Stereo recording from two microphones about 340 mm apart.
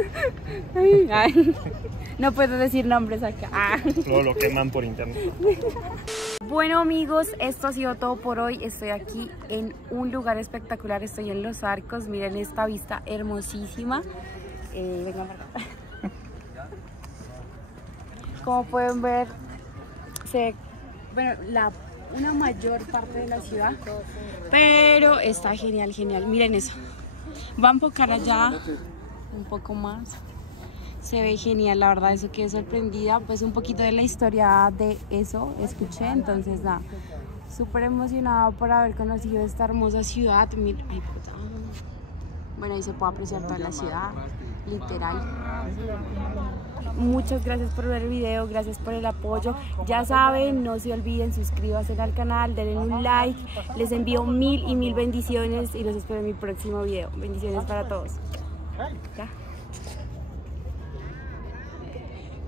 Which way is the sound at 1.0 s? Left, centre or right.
Centre.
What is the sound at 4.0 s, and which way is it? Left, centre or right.
Speech, right.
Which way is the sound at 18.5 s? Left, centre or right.
Centre.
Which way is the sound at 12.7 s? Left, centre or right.
Centre.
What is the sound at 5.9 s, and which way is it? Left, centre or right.
A woman's voice, centre.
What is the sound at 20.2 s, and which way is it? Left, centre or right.
Speech, left.